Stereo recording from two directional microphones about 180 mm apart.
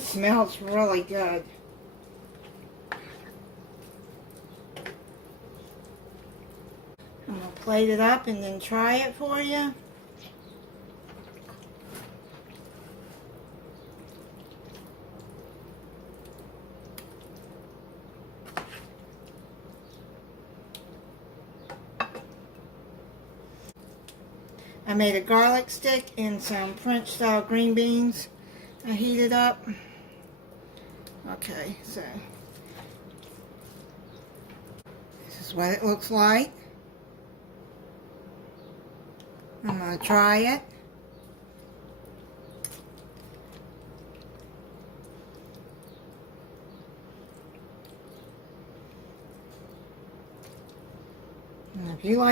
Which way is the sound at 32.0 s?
55° right (ahead or behind).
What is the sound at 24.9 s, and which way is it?
A woman's voice, 45° right (ahead or behind).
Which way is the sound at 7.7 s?
40° right (ahead or behind).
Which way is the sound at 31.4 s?
60° right (ahead or behind).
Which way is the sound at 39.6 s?
55° right (ahead or behind).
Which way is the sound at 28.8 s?
55° right (ahead or behind).